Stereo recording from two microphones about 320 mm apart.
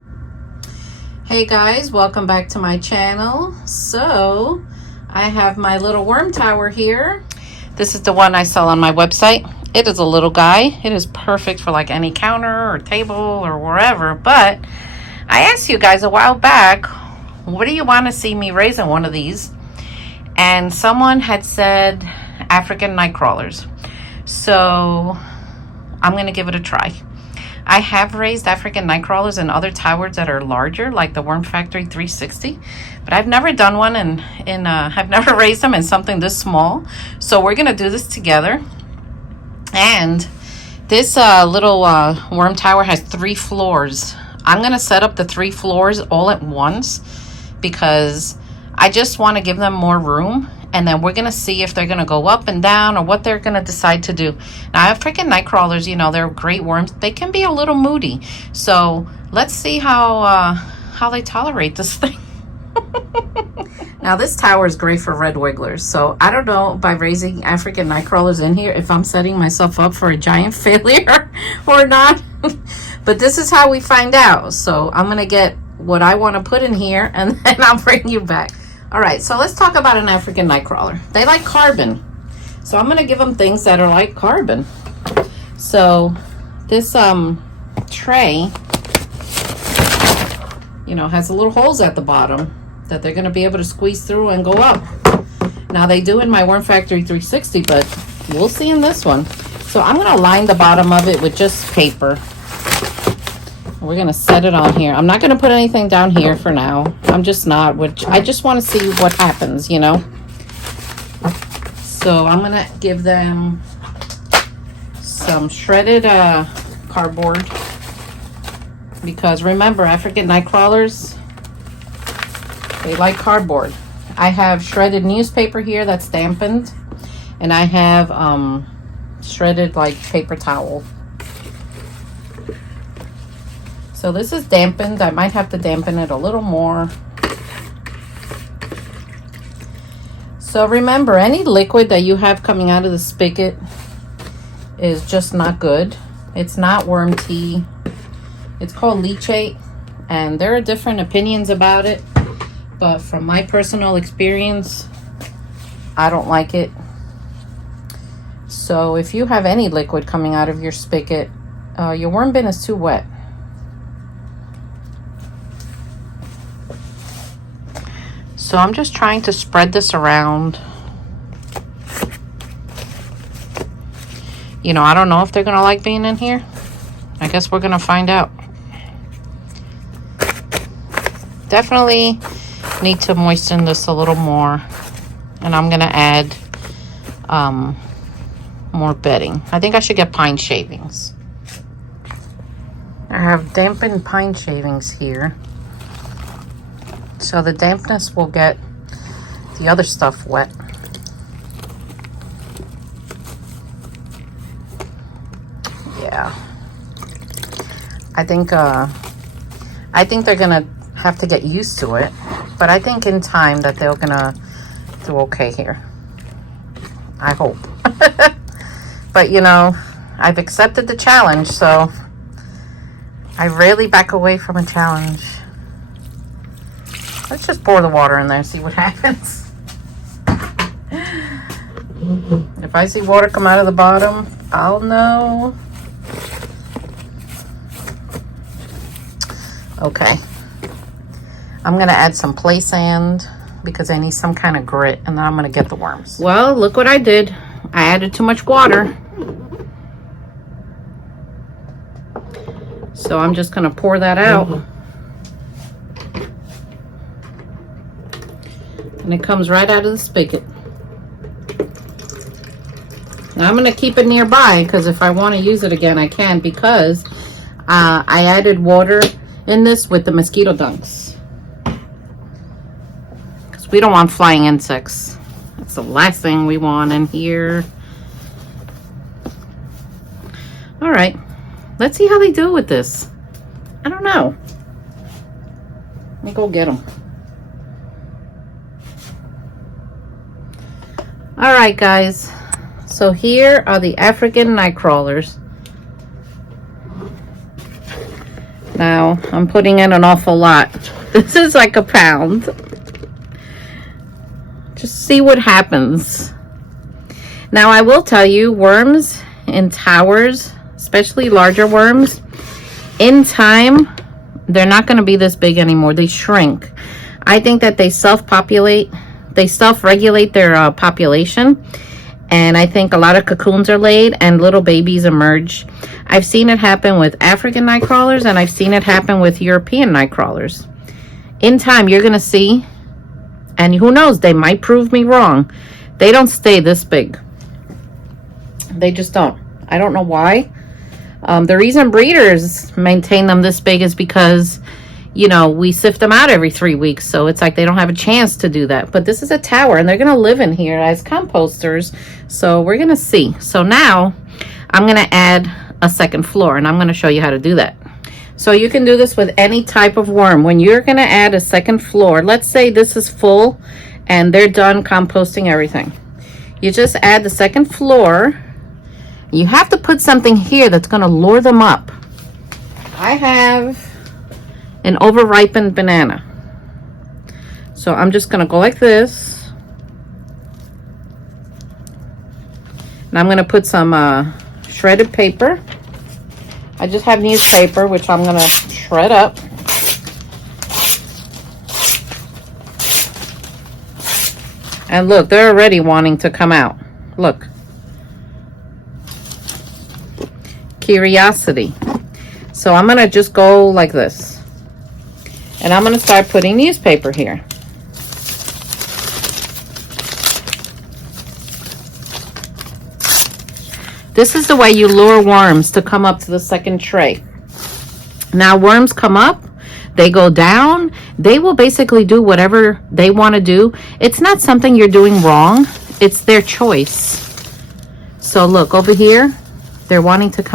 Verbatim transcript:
Hey guys, welcome back to my channel. So I have my little worm tower here. This is the one I sell on my website. It is a little guy. It is perfect for like any counter or table or wherever. But I asked you guys a while back, what do you want to see me raise on one of these? And someone had said African night crawlers. So I'm going to give it a try. I have raised African night crawlers in other towers that are larger, like the Worm Factory three sixty, but I've never done one and in, in uh, I've never raised them in something this small. So we're gonna do this together. And this uh, little uh, worm tower has three floors. I'm gonna set up the three floors all at once because I just want to give them more room. And then we're going to see if they're going to go up and down or what they're going to decide to do. Now, African night crawlers, you know, they're great worms. They can be a little moody. So let's see how, uh, how they tolerate this thing. Now, this tower is great for red wigglers. So I don't know, by raising African night crawlers in here, if I'm setting myself up for a giant failure or not. But this is how we find out. So I'm going to get what I want to put in here and then I'll bring you back. All right, so let's talk about an African night crawler. They like carbon. So I'm gonna give them things that are like carbon. So this um, tray, you know, has little holes at the bottom that they're gonna be able to squeeze through and go up. Now they do in my Worm Factory three sixty, but we'll see in this one. So I'm gonna line the bottom of it with just paper. We're gonna set it on here. I'm not gonna put anything down here for now. I'm just not, which I just want to see what happens, you know. So I'm gonna give them some shredded uh, cardboard because remember, African night crawlers, they like cardboard. I have shredded newspaper here that's dampened, and I have um, shredded like paper towel. So this is dampened. I might have to dampen it a little more. So remember, any liquid that you have coming out of the spigot is just not good. It's not worm tea. It's called leachate, and there are different opinions about it. But from my personal experience, I don't like it. So if you have any liquid coming out of your spigot, uh, your worm bin is too wet. So I'm just trying to spread this around. You know, I don't know if they're going to like being in here. I guess we're going to find out. Definitely need to moisten this a little more. And I'm going to add um, more bedding. I think I should get pine shavings. I have dampened pine shavings here. So the dampness will get the other stuff wet. Yeah. I think uh, I think they're gonna have to get used to it, but I think in time that they're gonna do okay here. I hope. But you know, I've accepted the challenge, so I rarely back away from a challenge. Let's just pour the water in there and see what happens. If I see water come out of the bottom, I'll know. Okay. I'm going to add some play sand because I need some kind of grit, and then I'm going to get the worms. Well, look what I did. I added too much water. So I'm just going to pour that out. And it comes right out of the spigot. Now I'm going to keep it nearby because if I want to use it again, I can, because uh, I added water in this with the mosquito dunks. We don't want flying insects. That's the last thing we want in here. All right, let's see how they do with this. I don't know. Let me go get them. All right, guys. So here are the African night crawlers. Now I'm putting in an awful lot. This is like a pound. Just see what happens. Now I will tell you, worms in towers, especially larger worms, in time they're not going to be this big anymore. They shrink. I think that they self-populate, they self-regulate their uh, population, and I think a lot of cocoons are laid and little babies emerge. I've seen it happen with African night crawlers, and I've seen it happen with European night crawlers. In time you're going to see. And who knows, they might prove me wrong. They don't stay this big. They just don't. I don't know why. Um, the reason breeders maintain them this big is because, you know, we sift them out every three weeks. So it's like they don't have a chance to do that. But this is a tower, and they're going to live in here as composters. So we're going to see. So now I'm going to add a second floor, and I'm going to show you how to do that. So you can do this with any type of worm. When you're going to add a second floor, let's say this is full and they're done composting everything. You just add the second floor. You have to put something here that's going to lure them up. I have an over-ripened banana. So I'm just going to go like this. And I'm going to put some uh, shredded paper. I just have newspaper, which I'm going to shred up. And look, they're already wanting to come out. Look. Curiosity. So I'm going to just go like this. And I'm going to start putting newspaper here. This is the way you lure worms to come up to the second tray. Now worms come up, they go down, they will basically do whatever they want to do. It's not something you're doing wrong, it's their choice. So look over here, they're wanting to come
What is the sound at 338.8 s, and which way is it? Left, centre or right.
A woman's voice, centre.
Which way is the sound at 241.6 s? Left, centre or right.
Centre.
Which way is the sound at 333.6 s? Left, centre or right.
Centre.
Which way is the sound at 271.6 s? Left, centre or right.
Right.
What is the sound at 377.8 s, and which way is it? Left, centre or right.
Speech, centre.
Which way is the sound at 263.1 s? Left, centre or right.
Centre.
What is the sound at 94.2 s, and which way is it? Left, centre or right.
A woman's voice, left.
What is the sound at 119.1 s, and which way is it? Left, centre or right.
Speech, centre.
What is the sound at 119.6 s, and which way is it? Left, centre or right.
Speech, left.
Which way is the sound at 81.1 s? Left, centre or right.
Left.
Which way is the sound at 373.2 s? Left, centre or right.
Centre.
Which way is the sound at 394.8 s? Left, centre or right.
Centre.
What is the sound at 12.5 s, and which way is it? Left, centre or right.
A woman's voice, centre.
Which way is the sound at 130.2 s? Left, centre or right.
Centre.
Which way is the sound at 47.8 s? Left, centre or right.
Centre.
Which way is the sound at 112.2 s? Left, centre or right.
Left.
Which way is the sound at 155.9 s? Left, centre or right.
Centre.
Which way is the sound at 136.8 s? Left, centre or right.
Centre.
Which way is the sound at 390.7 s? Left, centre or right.
Centre.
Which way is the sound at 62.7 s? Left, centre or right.
Centre.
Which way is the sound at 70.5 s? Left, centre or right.
Left.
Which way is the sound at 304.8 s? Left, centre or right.
Centre.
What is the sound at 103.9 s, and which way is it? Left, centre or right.
A woman's voice, centre.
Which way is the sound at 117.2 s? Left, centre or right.
Centre.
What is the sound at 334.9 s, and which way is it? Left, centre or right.
A woman's voice, centre.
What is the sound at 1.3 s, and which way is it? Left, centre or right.
A woman's voice, centre.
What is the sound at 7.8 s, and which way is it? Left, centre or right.
Speech, centre.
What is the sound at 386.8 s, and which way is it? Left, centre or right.
Speech, centre.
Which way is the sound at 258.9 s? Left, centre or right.
Centre.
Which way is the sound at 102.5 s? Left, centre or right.
Centre.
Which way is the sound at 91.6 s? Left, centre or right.
Left.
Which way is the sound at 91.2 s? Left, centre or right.
Left.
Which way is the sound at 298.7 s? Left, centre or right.
Centre.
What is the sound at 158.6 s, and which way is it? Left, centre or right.
A woman's voice, centre.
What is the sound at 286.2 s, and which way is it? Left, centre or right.
A woman's voice, centre.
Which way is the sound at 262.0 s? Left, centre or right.
Centre.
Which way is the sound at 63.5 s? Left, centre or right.
Centre.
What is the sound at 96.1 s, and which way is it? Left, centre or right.
Speech, left.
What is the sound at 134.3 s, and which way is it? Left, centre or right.
A woman's voice, centre.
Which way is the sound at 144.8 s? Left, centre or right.
Centre.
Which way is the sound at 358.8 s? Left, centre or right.
Centre.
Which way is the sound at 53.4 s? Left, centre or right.
Centre.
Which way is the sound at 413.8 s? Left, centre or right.
Centre.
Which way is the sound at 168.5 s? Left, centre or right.
Centre.